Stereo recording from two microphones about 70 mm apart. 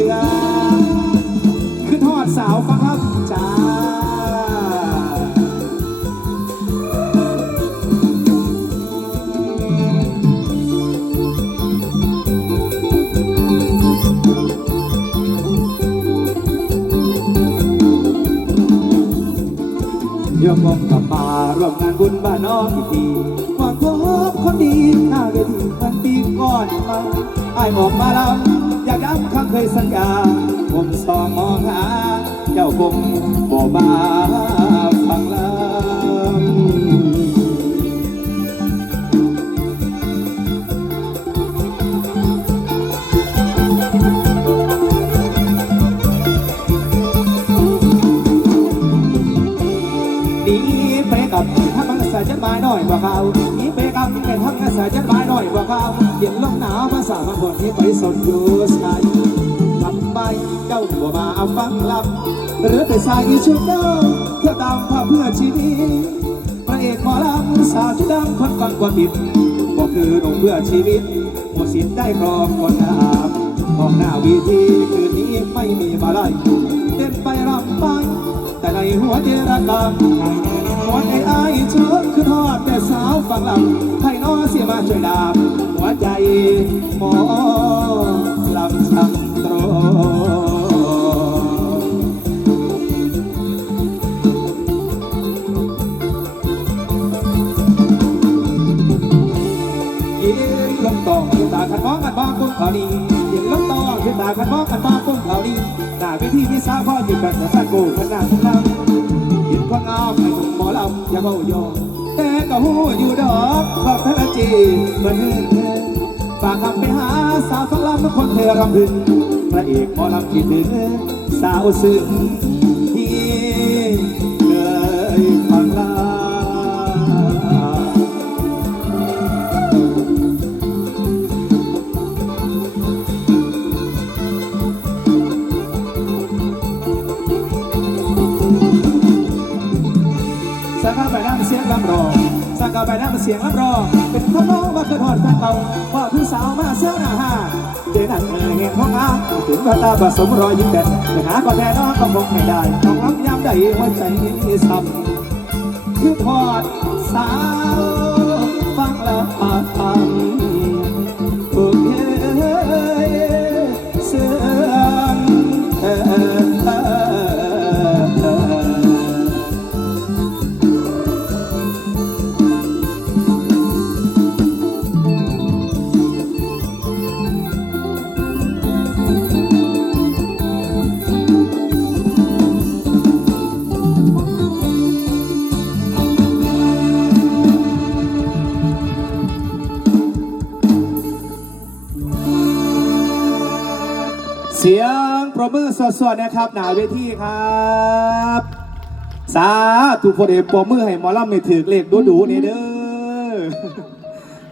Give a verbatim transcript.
ขึ้นทอดสาวฟังครับจ้ายอมมองกลับมาร่วมงานบุญบ้านน้องทีหวังพบคนดีหน้าเวทีมันตีก่อนมาไอ้ออกมาลำอยากย้ำคำเคยสัญญาผมสองมองหาเจ้าคงบอกมาฟังลำทำงานสายจัดไม้หน่อยกว่าเขานี่ไปกำแต่ทำงานสายจัดไม้หน่อยกว่าเขาเย็นลมหนาวภาษาบางคนที่ไปสนอยู่ใส่ลำใบเจ้าบัวมาเอาฟังลำหรือไปใส่ชุดเดิมเพื่อตามภาพเพื่อชีวิตพระเอกหมอลำสาวชุดดำคนฟังกว่าผิดบอกคือหนุ่มเพื่อชีวิตหมดสิทธิ์ได้ครองคนงามของหน้าวีทีคืนนี้ไม่มีมาไล่เต้นไปรำไปแต่ในหัวใจระกำหัวใจไอ้เชิญขึ้นทอดแต่สาวฟังลำให้น้องเสียมาช่วยดามหัวใจหมอลำช่างตรยินลมตองขึ้นตาขันบ้องกันบ้องกุ้งเขาดียินลมตองขึ้นตาขันบ้องกันบ้องกุ้งเขาดีหน้าเวทีที่สาวพ่อหยุดกันแต่ตะโกนขนาดนั้นยินคนงามให้หนุ่มหมอลำอย่าเบาโยแต่ก็หูอยู่ดอกบอกเธอจีเหมือนเฮือนฝากคำไปหาสาวฟังลำทุกคนเธอรำพึงพระเอกหมอลำคิดถึงสาวซึ้งที่เคยฟังลำสังกัดไปนั่งเสียงลำร้องสังกัดไปนั่งเสียงลำร้องเป็นทำนองว่าเคยทอดแฟนเก่าว่าพี่สาวมาเสียหน้าห้าเจนันเอ่ยเห็นห้องอาถึงว่าตาผสมรอยยิ้มเด่นแต่หาก็แท้น้องก็คงไม่ได้ต้องรับย้ำได้หัวใจซ้ำคือทอดสาวฟังแล้วปากคำถูกเย้ยเสื่อมเอเสียงปรบมือสดๆนะครับหน้าเวทีครับสาธุพอดีปรบมือให้หมอลำไม่ถือเลขดูๆนี่เด้อ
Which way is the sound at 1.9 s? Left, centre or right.
Left.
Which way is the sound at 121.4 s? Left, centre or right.
Left.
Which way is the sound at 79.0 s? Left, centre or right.
Left.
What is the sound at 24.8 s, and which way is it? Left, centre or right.
Music, left.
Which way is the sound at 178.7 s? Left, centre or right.
Left.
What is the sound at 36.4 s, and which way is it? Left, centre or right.
Music, left.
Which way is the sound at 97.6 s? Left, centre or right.
Left.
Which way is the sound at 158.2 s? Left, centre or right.
Left.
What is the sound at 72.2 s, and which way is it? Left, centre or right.
Music, left.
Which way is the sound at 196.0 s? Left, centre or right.
Left.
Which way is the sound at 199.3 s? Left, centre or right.
Left.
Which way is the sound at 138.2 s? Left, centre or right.
Left.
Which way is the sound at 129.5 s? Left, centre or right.
Left.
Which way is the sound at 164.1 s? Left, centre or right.
Left.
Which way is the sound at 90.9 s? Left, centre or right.
Left.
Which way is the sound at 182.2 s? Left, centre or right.
Left.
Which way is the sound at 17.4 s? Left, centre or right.
Left.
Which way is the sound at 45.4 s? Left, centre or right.
Left.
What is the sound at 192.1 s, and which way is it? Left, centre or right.
Music, left.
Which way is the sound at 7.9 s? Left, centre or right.
Left.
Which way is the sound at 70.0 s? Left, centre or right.
Left.